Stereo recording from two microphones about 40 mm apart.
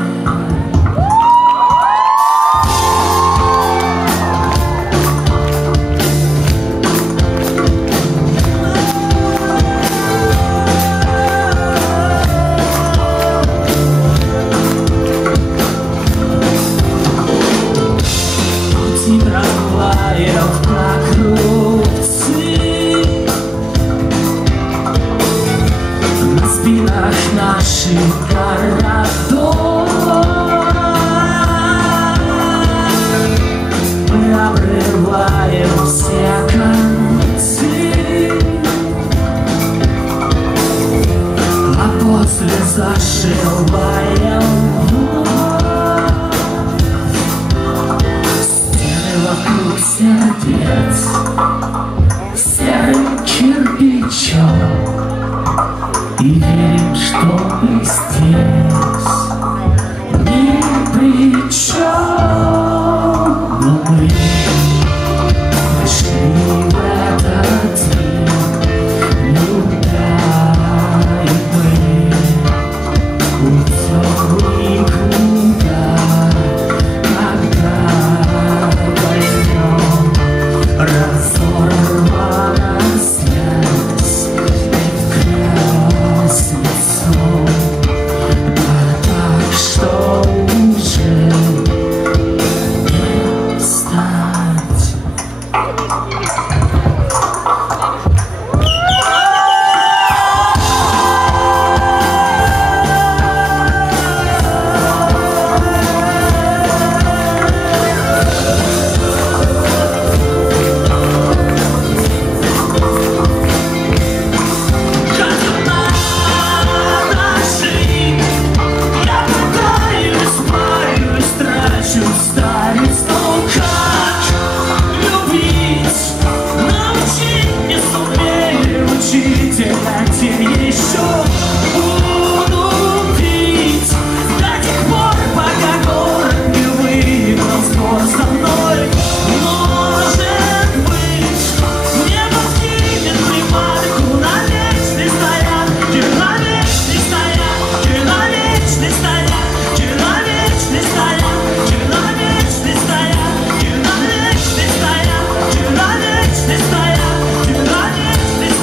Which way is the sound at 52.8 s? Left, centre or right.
Centre.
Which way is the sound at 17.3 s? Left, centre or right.
Centre.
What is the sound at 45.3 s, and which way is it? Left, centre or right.
Music, centre.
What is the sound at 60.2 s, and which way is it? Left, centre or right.
Music, centre.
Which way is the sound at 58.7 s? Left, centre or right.
Centre.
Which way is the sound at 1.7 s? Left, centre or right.
Centre.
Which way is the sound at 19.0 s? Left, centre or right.
Centre.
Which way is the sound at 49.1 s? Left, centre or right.
Centre.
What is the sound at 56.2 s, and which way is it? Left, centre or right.
Music, centre.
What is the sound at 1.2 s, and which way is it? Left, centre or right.
Music, right.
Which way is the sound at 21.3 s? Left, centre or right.
Centre.